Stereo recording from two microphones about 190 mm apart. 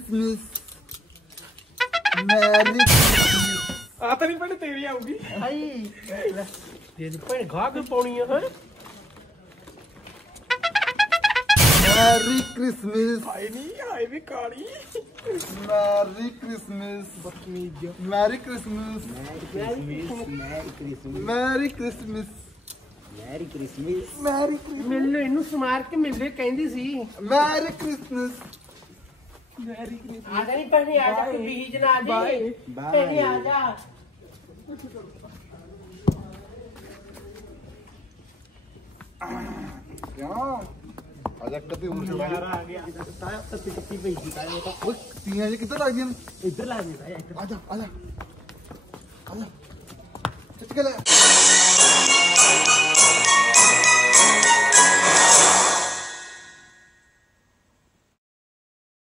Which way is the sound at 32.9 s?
25° left (ahead or behind).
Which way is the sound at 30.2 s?
40° left (ahead or behind).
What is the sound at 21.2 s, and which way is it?
A woman's voice, 5° left (ahead or behind).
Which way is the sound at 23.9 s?
Centre (ahead or behind).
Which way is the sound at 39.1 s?
10° right (ahead or behind).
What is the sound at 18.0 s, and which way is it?
Speech, 5° left (ahead or behind).